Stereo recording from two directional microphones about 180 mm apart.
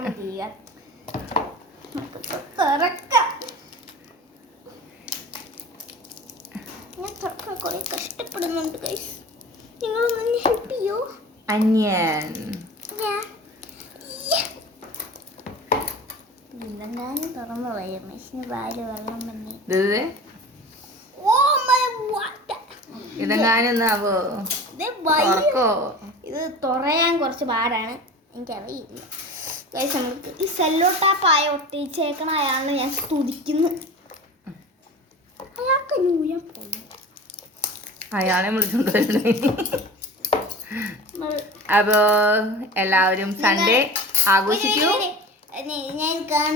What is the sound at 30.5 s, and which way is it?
A child's voice, 35° right (ahead or behind).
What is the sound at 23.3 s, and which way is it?
A woman's voice, 15° right (ahead or behind).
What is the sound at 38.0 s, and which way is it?
Speech, 10° right (ahead or behind).